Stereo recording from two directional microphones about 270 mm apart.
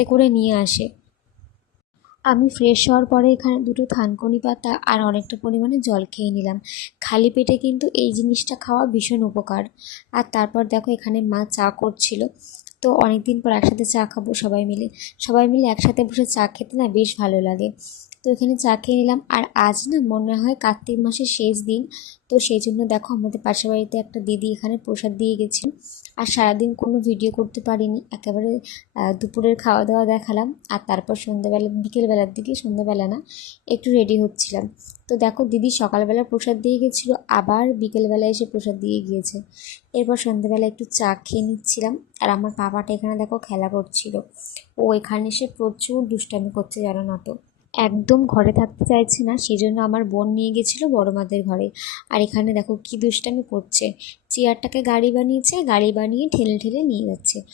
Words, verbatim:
করে নিয়ে আসে। আমি ফ্রেশ হওয়ার পরে এখানে দুটো থানকুনি পাতা আর অনেকটা পরিমাণে জল খেয়ে নিলাম। খালি পেটে কিন্তু এই জিনিসটা খাওয়া ভীষণ উপকার। আর তারপর দেখো এখানে মা চা করছিল, তো অনেক দিন পর একসাথে চা খাবো সবাই মিলে। সবাই মিলে একসাথে বসে চা খেতে না বেশ ভালো লাগে। তো এখানে চা খেয়ে নিলাম। আর আজ না মনে হয় কার্তিক মাসের শেষ দিন, তো সেই জন্য দেখো আমাদের পাশের বাড়িতে একটা দিদি এখানে প্রসাদ দিয়ে গেছিল। আর সারাদিন কোনো ভিডিও করতে পারিনি, একেবারে দুপুরের খাওয়া দাওয়া দেখালাম। আর তারপর সন্ধ্যাবেলা বিকেলবেলার দিকে, সন্ধ্যাবেলা না একটু রেডি হচ্ছিলাম। তো দেখো দিদি সকালবেলা প্রসাদ দিয়ে গেছিলো, আবার বিকেলবেলা এসে প্রসাদ দিয়ে গিয়েছে। এরপর সন্ধ্যাবেলা একটু চা খেয়ে নিচ্ছিলাম। আর আমার পাপাটা এখানে দেখো খেলা করছিল। ও এখানে এসে প্রচুর দুষ্টামি করছে, জানো না, তো একদম ঘরে থাকতে চাইছে না। সেই জন্য আমার বোন নিয়ে গেছিলো বড় মাদের ঘরে। আর এখানে দেখো কি দুষ্টামি করছে, চেয়ারটাকে গাড়ি বানিয়েছে, গাড়ি বানিয়ে ঠেলে ঠেলে নিয়ে যাচ্ছে।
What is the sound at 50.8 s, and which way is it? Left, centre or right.
A woman's voice, left.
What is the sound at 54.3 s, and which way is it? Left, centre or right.
A woman's voice, left.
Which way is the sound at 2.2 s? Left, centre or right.
Left.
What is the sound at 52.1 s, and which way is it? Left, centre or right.
A woman's voice, left.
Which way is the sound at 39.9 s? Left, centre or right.
Left.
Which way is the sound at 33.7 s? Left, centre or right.
Left.